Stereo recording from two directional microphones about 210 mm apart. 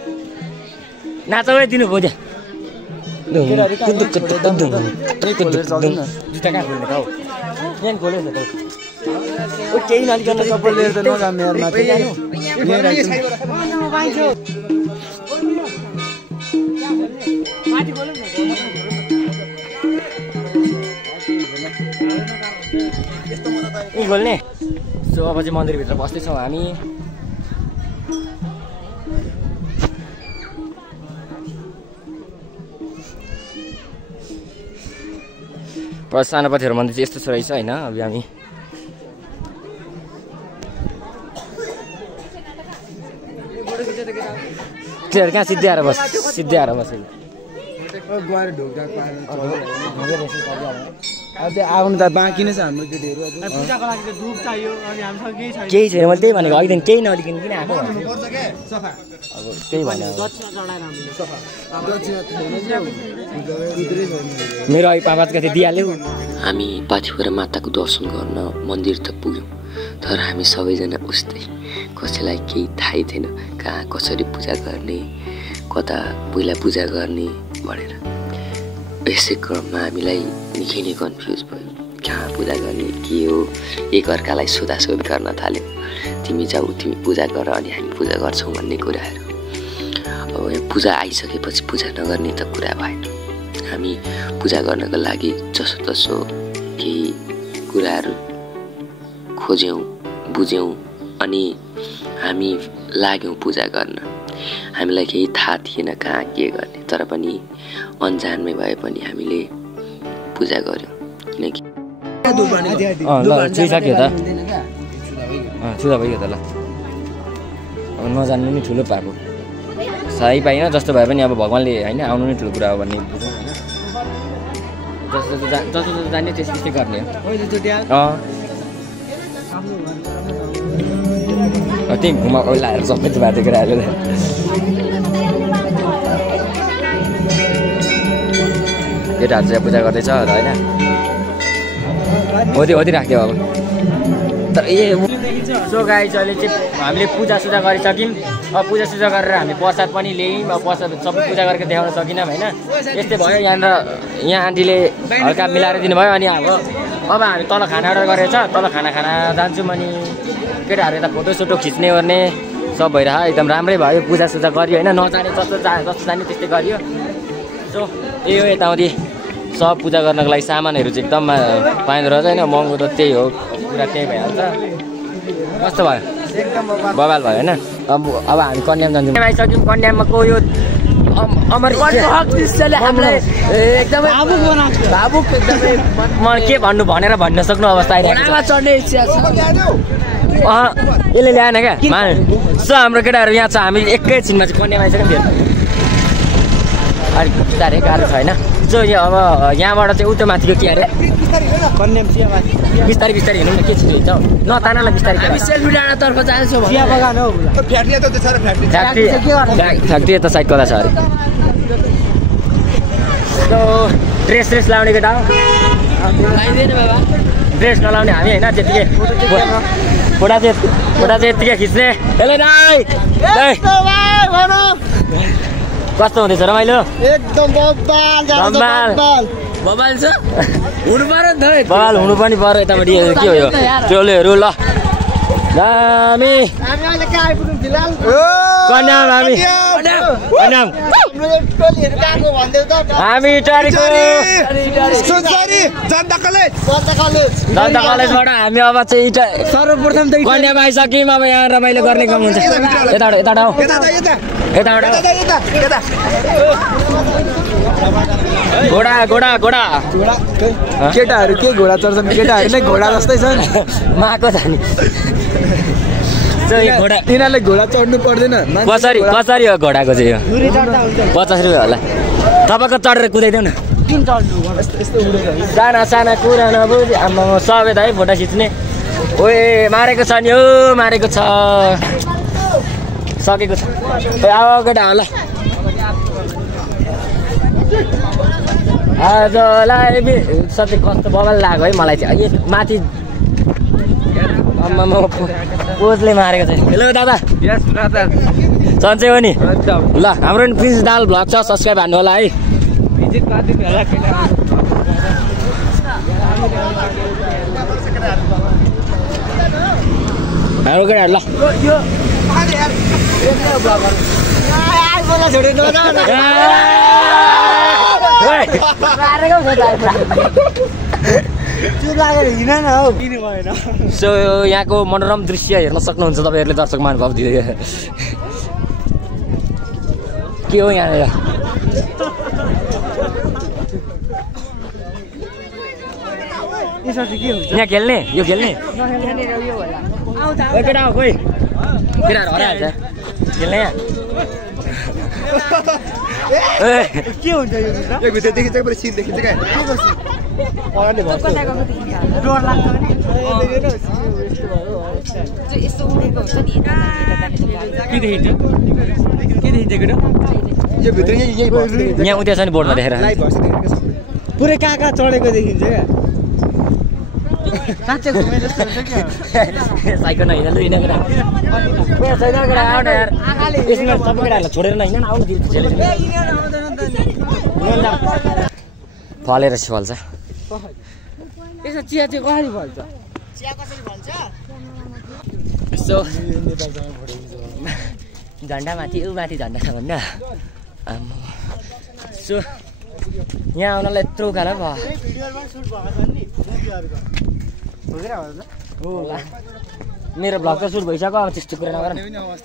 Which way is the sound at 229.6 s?
60° right (ahead or behind).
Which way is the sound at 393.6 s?
15° left (ahead or behind).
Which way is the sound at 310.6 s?
30° right (ahead or behind).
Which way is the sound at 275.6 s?
5° left (ahead or behind).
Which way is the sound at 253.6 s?
50° right (ahead or behind).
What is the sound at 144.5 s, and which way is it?
A man's voice, centre (ahead or behind).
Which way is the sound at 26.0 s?
20° left (ahead or behind).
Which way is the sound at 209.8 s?
5° right (ahead or behind).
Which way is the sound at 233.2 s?
5° right (ahead or behind).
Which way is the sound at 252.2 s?
40° right (ahead or behind).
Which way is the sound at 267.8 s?
55° left (ahead or behind).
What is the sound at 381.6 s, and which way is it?
A man's voice, 55° left (ahead or behind).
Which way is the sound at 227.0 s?
30° right (ahead or behind).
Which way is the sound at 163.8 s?
15° right (ahead or behind).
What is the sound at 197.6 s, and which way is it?
Speech, 10° left (ahead or behind).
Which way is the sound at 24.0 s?
10° left (ahead or behind).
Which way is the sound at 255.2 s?
20° left (ahead or behind).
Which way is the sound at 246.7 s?
25° left (ahead or behind).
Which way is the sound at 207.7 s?
30° right (ahead or behind).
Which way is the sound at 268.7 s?
Centre (ahead or behind).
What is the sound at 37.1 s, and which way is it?
Speech, 5° right (ahead or behind).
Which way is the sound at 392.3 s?
60° left (ahead or behind).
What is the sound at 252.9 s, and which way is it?
A man's voice, 25° right (ahead or behind).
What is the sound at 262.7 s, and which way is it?
Speech, centre (ahead or behind).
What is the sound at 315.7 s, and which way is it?
Speech, 55° right (ahead or behind).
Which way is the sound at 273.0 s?
20° right (ahead or behind).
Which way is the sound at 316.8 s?
30° left (ahead or behind).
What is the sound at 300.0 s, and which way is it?
Speech, 15° right (ahead or behind).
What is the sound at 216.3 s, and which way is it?
Speech, 35° left (ahead or behind).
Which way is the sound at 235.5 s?
25° right (ahead or behind).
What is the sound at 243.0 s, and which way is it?
Speech, 5° left (ahead or behind).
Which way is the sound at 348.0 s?
45° right (ahead or behind).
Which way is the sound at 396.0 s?
25° left (ahead or behind).